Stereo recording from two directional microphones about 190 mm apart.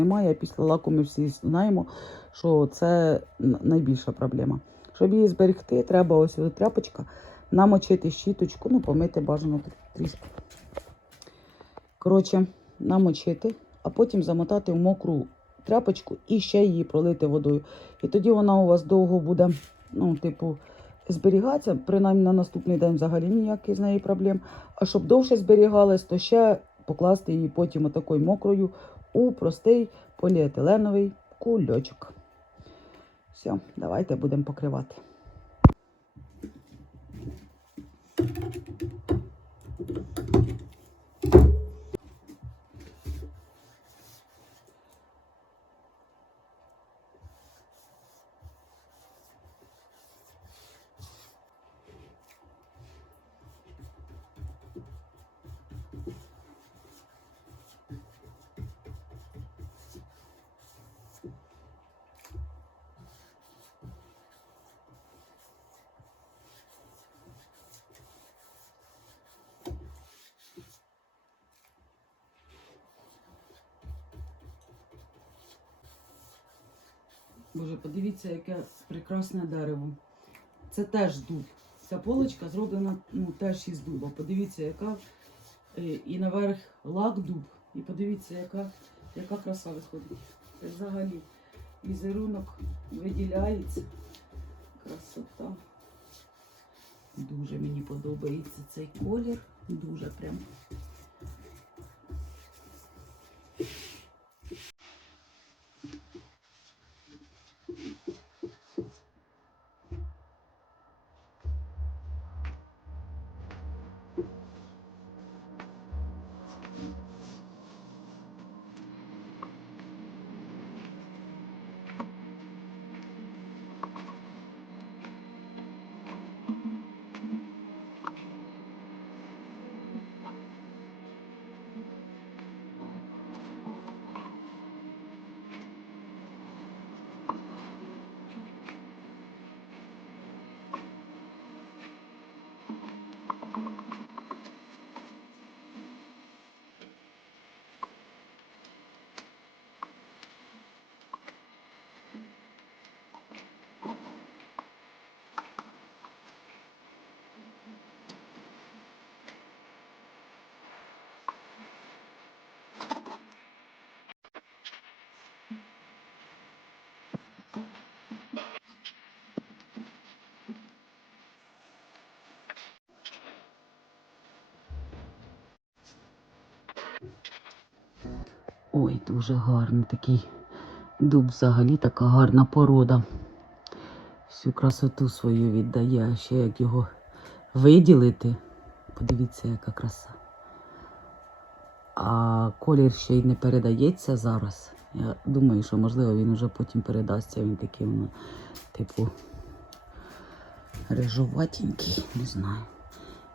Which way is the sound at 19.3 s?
10° right (ahead or behind).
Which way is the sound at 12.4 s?
5° right (ahead or behind).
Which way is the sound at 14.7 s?
5° right (ahead or behind).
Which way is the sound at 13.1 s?
20° left (ahead or behind).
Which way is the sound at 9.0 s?
15° left (ahead or behind).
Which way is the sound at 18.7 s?
20° left (ahead or behind).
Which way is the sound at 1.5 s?
15° left (ahead or behind).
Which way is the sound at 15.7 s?
20° left (ahead or behind).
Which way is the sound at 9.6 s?
15° left (ahead or behind).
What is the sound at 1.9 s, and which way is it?
Speech, centre (ahead or behind).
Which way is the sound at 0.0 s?
15° left (ahead or behind).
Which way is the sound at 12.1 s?
15° left (ahead or behind).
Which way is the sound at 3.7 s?
10° right (ahead or behind).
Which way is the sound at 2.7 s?
15° left (ahead or behind).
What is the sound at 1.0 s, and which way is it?
Speech, 10° right (ahead or behind).